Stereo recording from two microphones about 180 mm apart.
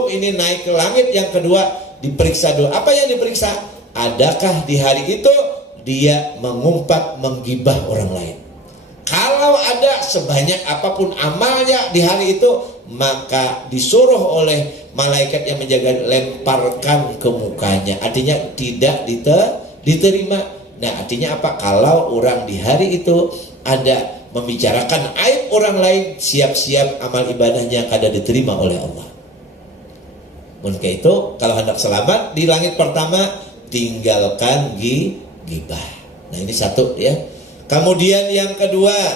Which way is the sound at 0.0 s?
40° left (ahead or behind).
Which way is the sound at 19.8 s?
40° left (ahead or behind).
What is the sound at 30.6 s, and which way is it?
A man's voice, 40° left (ahead or behind).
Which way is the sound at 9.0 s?
40° left (ahead or behind).